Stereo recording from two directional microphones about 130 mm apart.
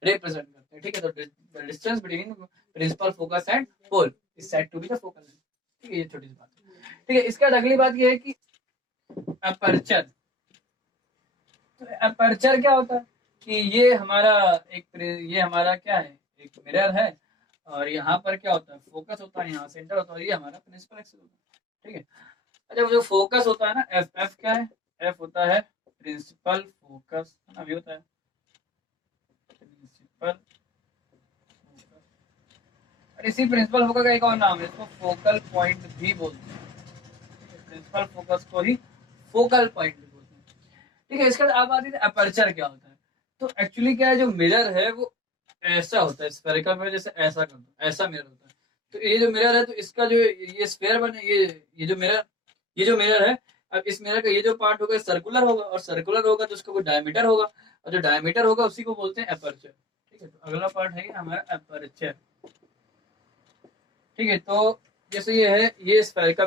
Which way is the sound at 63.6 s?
30° right (ahead or behind).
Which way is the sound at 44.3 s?
35° right (ahead or behind).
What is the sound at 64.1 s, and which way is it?
Speech, 35° right (ahead or behind).